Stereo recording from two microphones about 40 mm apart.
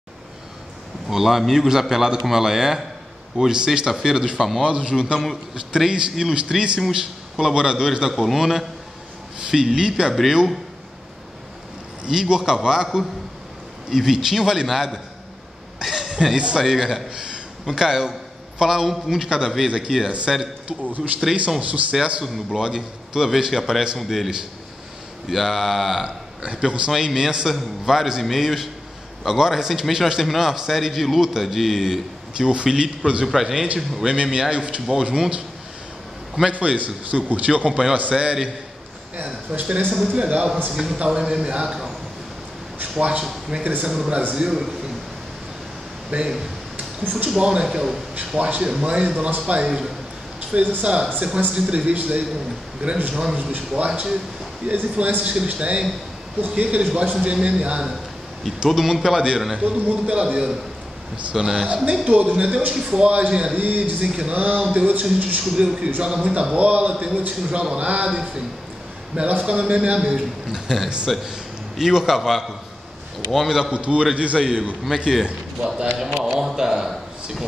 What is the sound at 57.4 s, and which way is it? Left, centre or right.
A man's voice, right.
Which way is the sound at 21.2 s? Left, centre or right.
Centre.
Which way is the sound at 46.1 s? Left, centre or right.
Right.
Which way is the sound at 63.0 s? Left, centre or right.
Right.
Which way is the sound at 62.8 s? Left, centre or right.
Centre.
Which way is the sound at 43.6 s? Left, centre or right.
Right.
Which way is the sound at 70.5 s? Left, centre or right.
Centre.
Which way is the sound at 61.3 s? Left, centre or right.
Centre.